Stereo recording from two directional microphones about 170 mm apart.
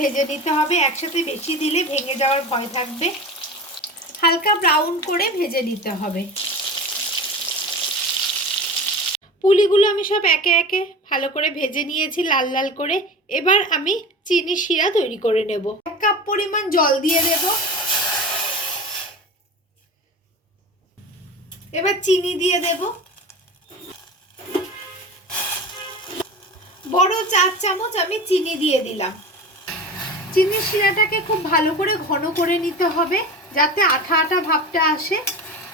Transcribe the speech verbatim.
ভেজে নিতে হবে, একসাথে বেশি দিলে ভেঙে যাওয়ার ভয় থাকবে। হালকা ব্রাউন করে ভেজে নিতে হবে। পুলিগুলো আমি সব একে একে ভালো করে ভেজে নিয়েছি লাল লাল করে। এবার আমি চিনি শিরা তৈরি করে নেব। এক কাপ পরিমাণ জল দিয়ে দেব। এবার চিনি দিয়ে দেব। বড় চার চামচ আমি চিনি দিয়ে দিলাম। চিনি শিরাটাকে খুব ভালো করে ঘন করে নিতে হবে যাতে আঠা আঠা ভাবটা আসে।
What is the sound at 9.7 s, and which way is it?
A woman's voice, 55° left (ahead or behind).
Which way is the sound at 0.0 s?
45° left (ahead or behind).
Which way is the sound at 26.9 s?
40° left (ahead or behind).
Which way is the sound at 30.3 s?
60° left (ahead or behind).